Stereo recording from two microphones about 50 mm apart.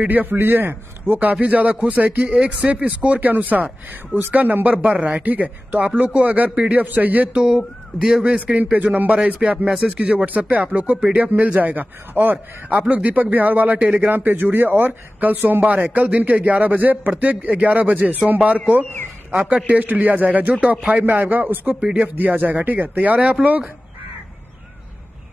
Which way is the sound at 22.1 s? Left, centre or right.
Right.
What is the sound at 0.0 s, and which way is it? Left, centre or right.
Speech, right.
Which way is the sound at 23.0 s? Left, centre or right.
Right.